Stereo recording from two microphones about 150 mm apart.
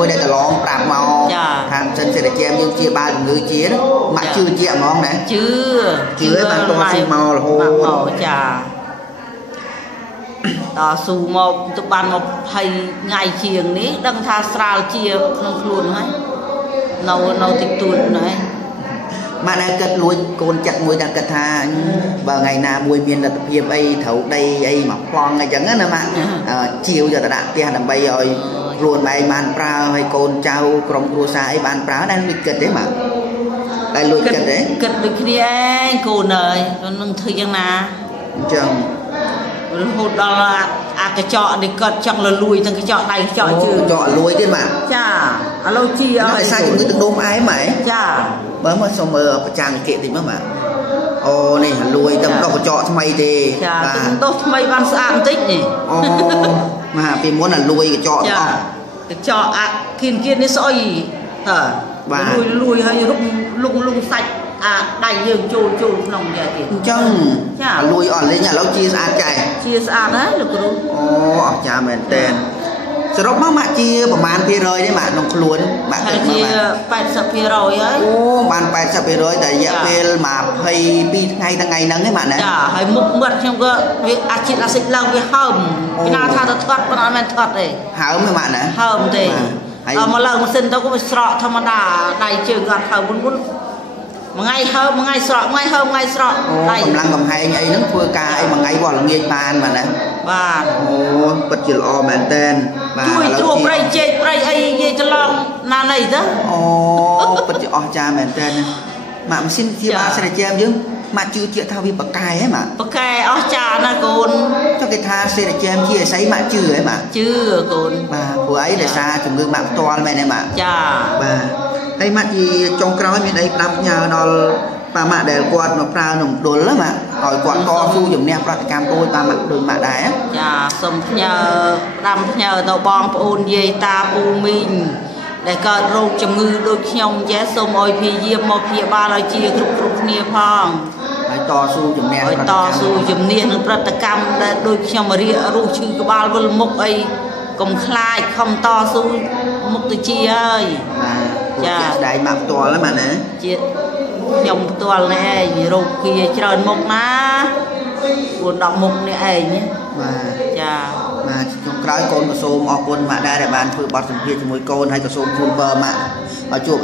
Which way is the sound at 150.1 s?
5° right (ahead or behind).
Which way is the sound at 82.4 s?
Centre (ahead or behind).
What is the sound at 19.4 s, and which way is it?
A man's voice, 20° left (ahead or behind).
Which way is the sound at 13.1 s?
5° right (ahead or behind).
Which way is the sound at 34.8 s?
10° right (ahead or behind).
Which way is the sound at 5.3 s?
5° right (ahead or behind).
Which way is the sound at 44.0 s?
20° left (ahead or behind).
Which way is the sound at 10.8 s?
5° right (ahead or behind).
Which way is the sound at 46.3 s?
20° left (ahead or behind).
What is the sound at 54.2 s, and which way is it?
A woman's voice, 10° right (ahead or behind).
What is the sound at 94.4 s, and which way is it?
A man's voice, 5° left (ahead or behind).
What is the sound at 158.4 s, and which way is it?
Speech, 10° right (ahead or behind).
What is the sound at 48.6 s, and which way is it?
Speech, 20° left (ahead or behind).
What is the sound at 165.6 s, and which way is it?
Music, 30° left (ahead or behind).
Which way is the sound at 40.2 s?
Centre (ahead or behind).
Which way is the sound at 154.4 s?
5° right (ahead or behind).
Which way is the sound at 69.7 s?
10° right (ahead or behind).